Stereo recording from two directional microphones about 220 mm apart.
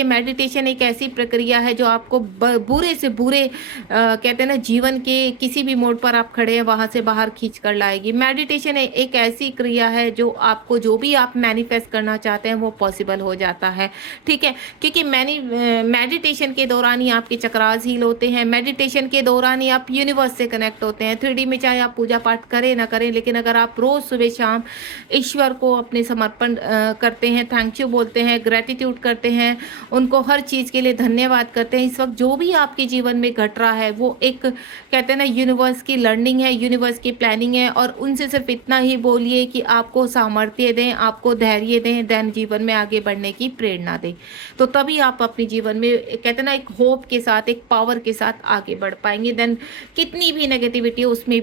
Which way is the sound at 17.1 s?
50° right (ahead or behind).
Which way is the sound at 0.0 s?
50° right (ahead or behind).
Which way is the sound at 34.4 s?
50° right (ahead or behind).